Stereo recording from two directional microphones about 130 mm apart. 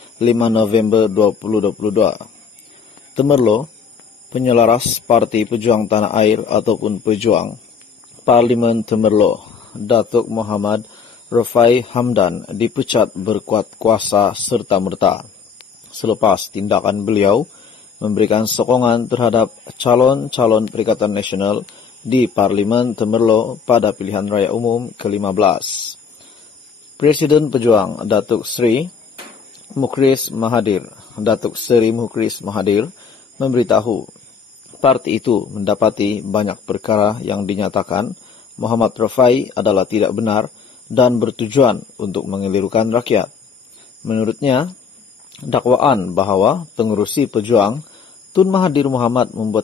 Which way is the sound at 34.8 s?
45° left (ahead or behind).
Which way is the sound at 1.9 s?
55° left (ahead or behind).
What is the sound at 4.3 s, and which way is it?
A man's voice, 55° left (ahead or behind).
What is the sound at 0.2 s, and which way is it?
Speech, 45° left (ahead or behind).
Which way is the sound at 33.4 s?
30° left (ahead or behind).